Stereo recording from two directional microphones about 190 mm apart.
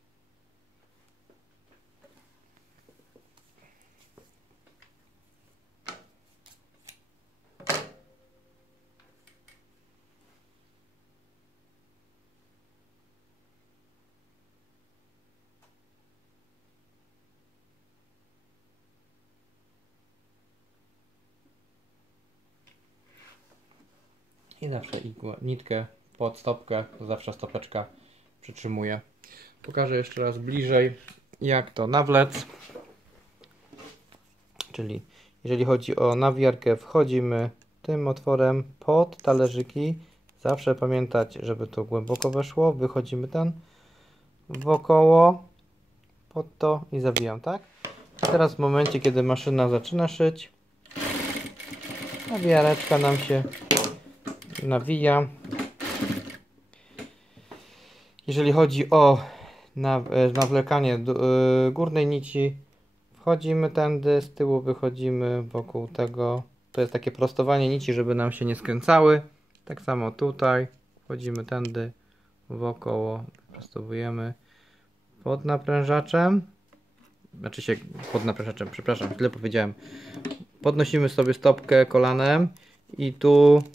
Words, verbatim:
I zawsze igłę, nitkę pod stopkę, to zawsze stopeczka przytrzymuje. Pokażę jeszcze raz bliżej, jak to nawlec. Czyli jeżeli chodzi o nawijarkę, wchodzimy tym otworem pod talerzyki. Zawsze pamiętać, żeby to głęboko weszło. Wychodzimy ten wokoło pod to i zawijam, tak? Teraz w momencie, kiedy maszyna zaczyna szyć, nawijareczka nam się nawija. Jeżeli chodzi o nawlekanie górnej nici, wchodzimy tędy, z tyłu wychodzimy wokół tego. To jest takie prostowanie nici, żeby nam się nie skręcały. Tak samo tutaj wchodzimy tędy, wokoło, prostowujemy pod naprężaczem. Znaczy się pod naprężaczem, przepraszam, źle powiedziałem. Podnosimy sobie stopkę kolanem i tu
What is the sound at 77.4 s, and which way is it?
Speech, centre (ahead or behind).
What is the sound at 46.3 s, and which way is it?
Speech, centre (ahead or behind).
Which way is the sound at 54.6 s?
10° left (ahead or behind).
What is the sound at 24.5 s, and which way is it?
Speech, 35° right (ahead or behind).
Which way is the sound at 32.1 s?
5° right (ahead or behind).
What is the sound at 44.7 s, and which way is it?
Speech, centre (ahead or behind).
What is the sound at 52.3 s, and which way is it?
Speech, centre (ahead or behind).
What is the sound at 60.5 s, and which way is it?
Speech, centre (ahead or behind).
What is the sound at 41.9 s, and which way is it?
Speech, centre (ahead or behind).